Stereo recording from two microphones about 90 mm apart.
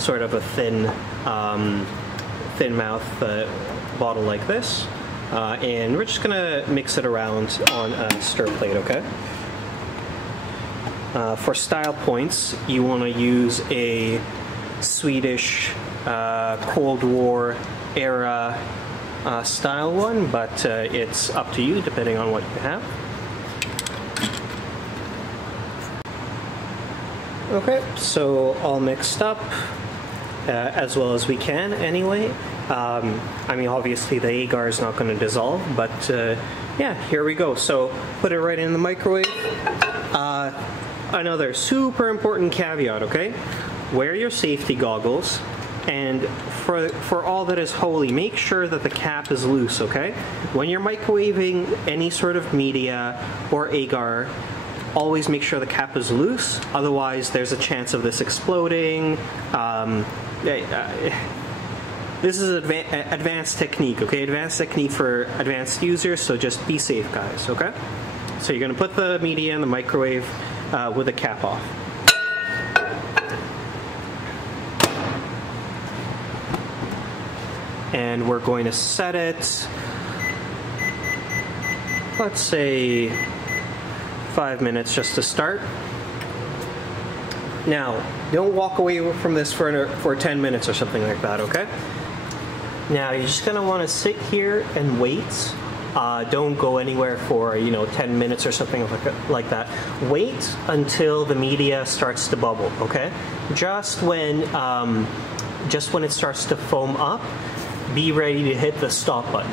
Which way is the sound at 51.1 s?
25° right (ahead or behind).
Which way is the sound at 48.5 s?
35° right (ahead or behind).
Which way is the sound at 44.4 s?
30° right (ahead or behind).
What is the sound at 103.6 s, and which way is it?
Speech, 40° left (ahead or behind).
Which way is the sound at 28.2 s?
20° right (ahead or behind).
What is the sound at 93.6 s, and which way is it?
Speech, 40° left (ahead or behind).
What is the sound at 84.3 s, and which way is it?
Speech, 20° right (ahead or behind).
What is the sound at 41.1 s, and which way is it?
Speech, 30° right (ahead or behind).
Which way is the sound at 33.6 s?
25° right (ahead or behind).